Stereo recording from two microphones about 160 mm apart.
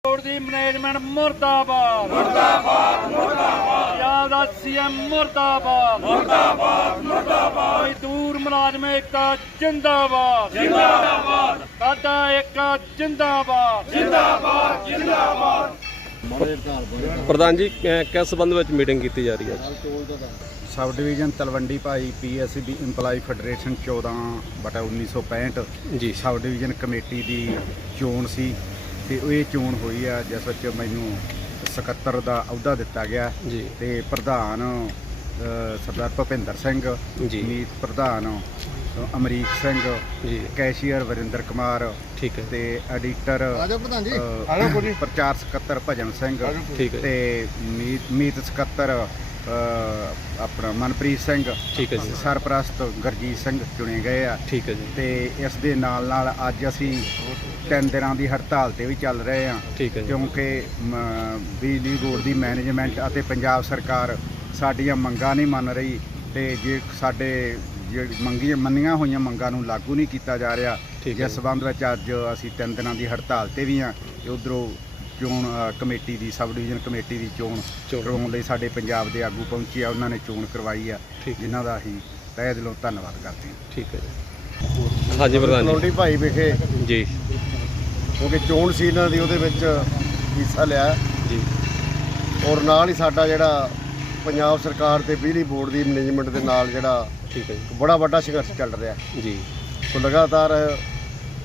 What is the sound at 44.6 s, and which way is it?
Speech, centre (ahead or behind).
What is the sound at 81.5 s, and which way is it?
Speech, centre (ahead or behind).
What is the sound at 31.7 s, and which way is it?
Speech, centre (ahead or behind).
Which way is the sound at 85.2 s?
Centre (ahead or behind).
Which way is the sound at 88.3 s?
Centre (ahead or behind).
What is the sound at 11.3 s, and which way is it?
Speech, centre (ahead or behind).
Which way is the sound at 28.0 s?
5° right (ahead or behind).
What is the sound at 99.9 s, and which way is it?
Speech, centre (ahead or behind).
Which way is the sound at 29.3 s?
Centre (ahead or behind).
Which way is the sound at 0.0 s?
20° left (ahead or behind).